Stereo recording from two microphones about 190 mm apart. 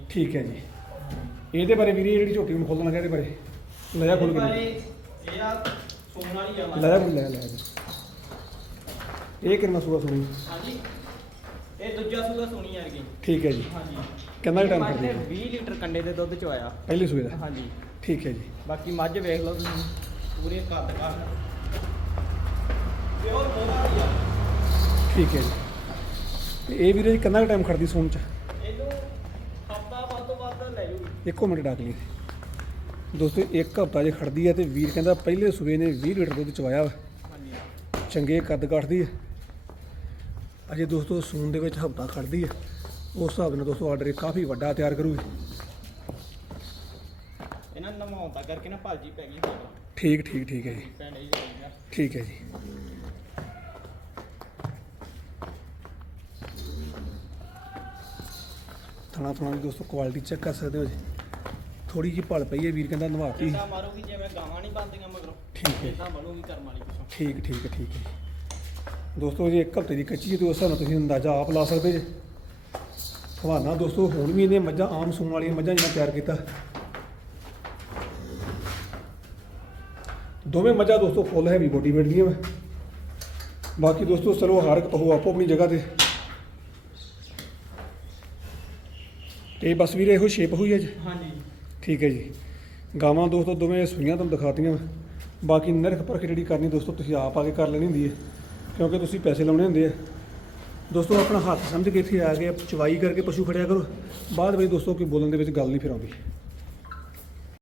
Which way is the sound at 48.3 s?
40° right (ahead or behind).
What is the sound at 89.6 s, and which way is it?
Speech, 5° left (ahead or behind).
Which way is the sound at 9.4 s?
10° left (ahead or behind).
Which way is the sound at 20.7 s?
65° right (ahead or behind).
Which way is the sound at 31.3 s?
5° left (ahead or behind).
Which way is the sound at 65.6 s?
15° right (ahead or behind).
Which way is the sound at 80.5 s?
5° left (ahead or behind).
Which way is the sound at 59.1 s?
Centre (ahead or behind).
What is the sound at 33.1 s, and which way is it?
Speech, centre (ahead or behind).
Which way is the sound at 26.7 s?
5° left (ahead or behind).